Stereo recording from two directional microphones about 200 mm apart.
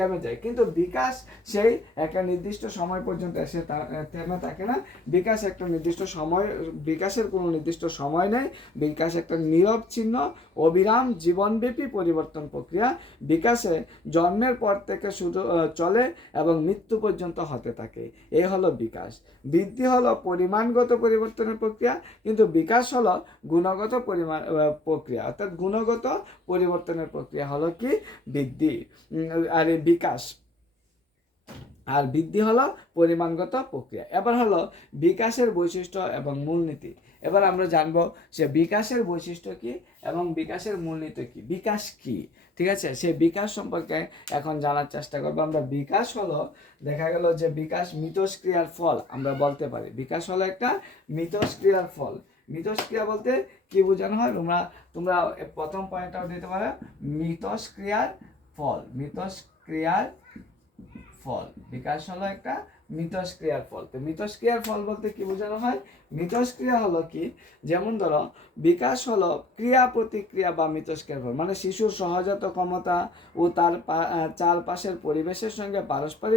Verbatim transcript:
থেমে যায়। কিন্তু বিকাশ সেই একটা নির্দিষ্ট সময় পর্যন্ত এসে থেমে থাকে না। বিকাশ একটা নির্দিষ্ট সময়, বিকাশের কোনো নির্দিষ্ট সময় নেই। বিকাশ একটা নিরবচ্ছিন্ন অবিরাম জীবনব্যাপী পরিবর্তন প্রক্রিয়া। বিকাশে জন্মের পর থেকে শুরু চলে এবং মৃত্যু পর্যন্ত হতে থাকে। এই হলো বিকাশ। বৃদ্ধি হলো পরিমাণগত পরিবর্তনের প্রক্রিয়া, কিন্তু বিকাশ হলো গুণগত পরিমাণ প্রক্রিয়া, অর্থাৎ গুণগত পরিবর্তনের প্রক্রিয়া হলো কি বৃদ্ধি আর বিকাশ, আর বৃদ্ধি হলো পরিমাণগত প্রক্রিয়া। এবার হলো বিকাশের বৈশিষ্ট্য এবং মূলনীতি। এবার আমরা জানবো সে বিকাশের বৈশিষ্ট্য কি এবং বিকাশের মূলনীতি কি, বিকাশ কি, ঠিক আছে। সে বিকাশ সম্পর্কে এখন জানার চেষ্টা করবো আমরা। বিকাশ হলো, দেখা গেল যে বিকাশ মিথস্ক্রিয়ার ফল আমরা বলতে পারি। বিকাশ হলো একটা মিথস্ক্রিয়ার ফল। মিথস্ক্রিয়া বলতে কি বোঝানো হয়, তোমরা তোমরা প্রথম পয়েন্টটাও দিতে পারো, মিথস্ক্রিয়ার ফল। মিথস্ক্রিয়ার ফল, বিকাশ হলো একটা মিথস্ক্রিয়ার ফল। তো মিথস্ক্রিয়ার ফল বলতে কি বোঝানো হয়, মিথস্ক্রিয়া হলো কি, যেমন ধরো বিকাশ হলো ক্রিয়া প্রতিক্রিয়া বা মিথস্ক্রিয়ার ফল, মানে শিশুর সহজাত ক্ষমতা ও তার চারপাশের পরিবেশের সঙ্গে পারস্পরিক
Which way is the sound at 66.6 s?
45° left (ahead or behind).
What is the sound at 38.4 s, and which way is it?
Speech, 50° left (ahead or behind).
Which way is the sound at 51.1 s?
45° left (ahead or behind).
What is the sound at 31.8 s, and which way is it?
Speech, 30° left (ahead or behind).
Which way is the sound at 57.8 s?
Centre (ahead or behind).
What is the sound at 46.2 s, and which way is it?
Speech, 50° left (ahead or behind).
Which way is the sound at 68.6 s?
30° left (ahead or behind).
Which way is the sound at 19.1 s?
20° left (ahead or behind).